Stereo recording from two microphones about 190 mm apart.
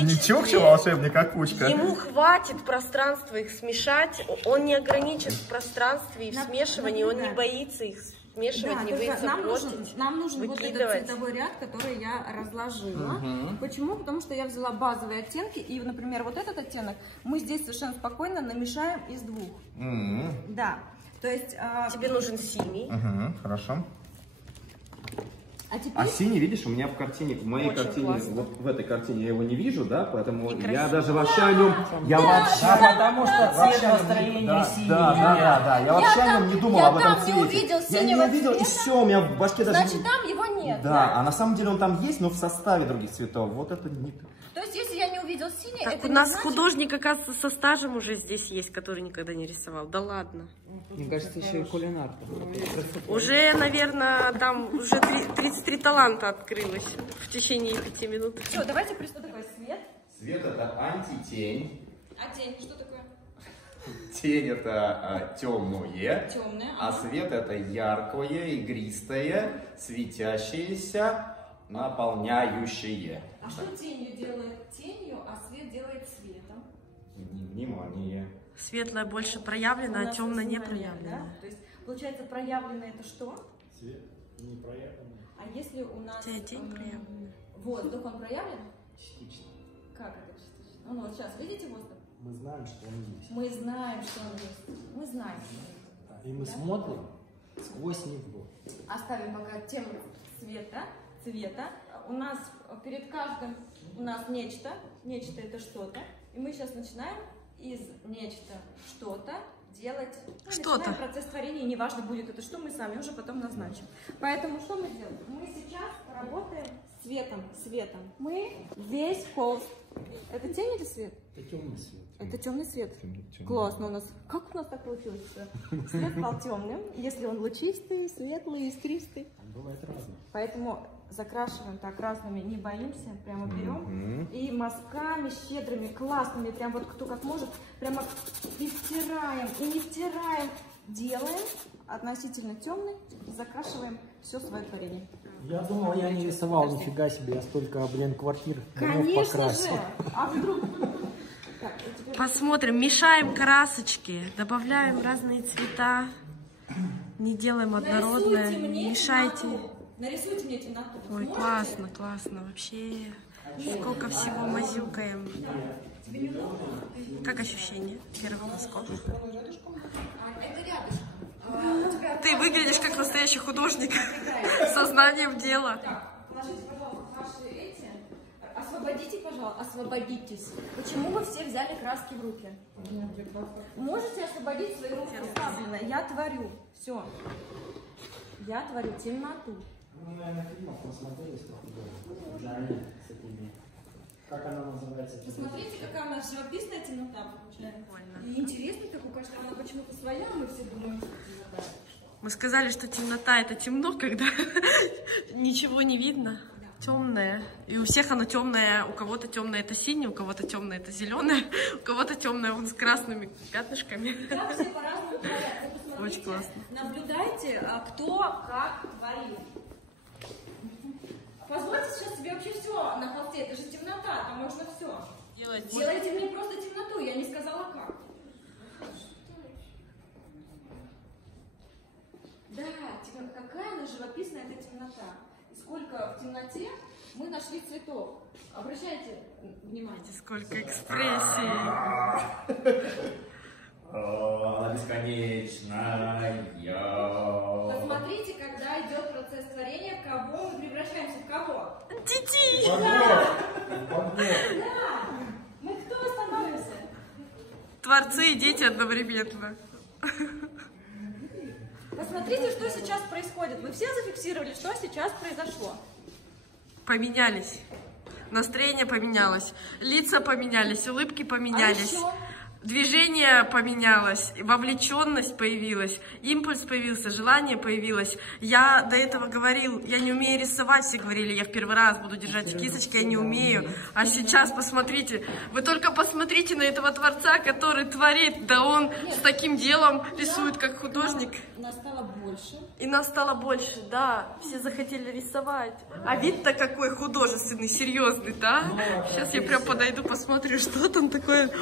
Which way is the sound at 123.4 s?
10° right (ahead or behind).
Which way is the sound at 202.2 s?
15° left (ahead or behind).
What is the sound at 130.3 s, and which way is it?
A woman's voice, 20° left (ahead or behind).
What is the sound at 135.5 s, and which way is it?
A woman's voice, 15° left (ahead or behind).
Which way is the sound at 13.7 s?
15° left (ahead or behind).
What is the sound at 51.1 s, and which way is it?
Speech, 50° left (ahead or behind).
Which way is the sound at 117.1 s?
30° right (ahead or behind).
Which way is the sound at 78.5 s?
10° left (ahead or behind).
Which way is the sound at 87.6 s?
25° left (ahead or behind).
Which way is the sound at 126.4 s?
15° left (ahead or behind).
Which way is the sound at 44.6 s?
5° right (ahead or behind).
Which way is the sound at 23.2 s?
10° left (ahead or behind).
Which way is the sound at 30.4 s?
5° left (ahead or behind).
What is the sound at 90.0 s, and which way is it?
Speech, 25° left (ahead or behind).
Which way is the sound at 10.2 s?
10° left (ahead or behind).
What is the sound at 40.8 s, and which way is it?
Speech, 20° left (ahead or behind).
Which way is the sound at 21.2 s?
15° right (ahead or behind).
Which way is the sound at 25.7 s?
20° right (ahead or behind).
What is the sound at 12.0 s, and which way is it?
Speech, centre (ahead or behind).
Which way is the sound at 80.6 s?
20° left (ahead or behind).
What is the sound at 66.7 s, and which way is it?
A man's voice, centre (ahead or behind).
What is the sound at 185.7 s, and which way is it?
Speech, 10° right (ahead or behind).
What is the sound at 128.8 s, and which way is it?
A woman's voice, 35° left (ahead or behind).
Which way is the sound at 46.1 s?
10° left (ahead or behind).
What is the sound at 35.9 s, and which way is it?
A man's voice, centre (ahead or behind).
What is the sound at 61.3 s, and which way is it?
Speech, 45° left (ahead or behind).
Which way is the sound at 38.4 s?
15° left (ahead or behind).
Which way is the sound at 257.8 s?
10° left (ahead or behind).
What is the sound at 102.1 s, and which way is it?
A woman's voice, centre (ahead or behind).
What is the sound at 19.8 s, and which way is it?
A woman's voice, 30° left (ahead or behind).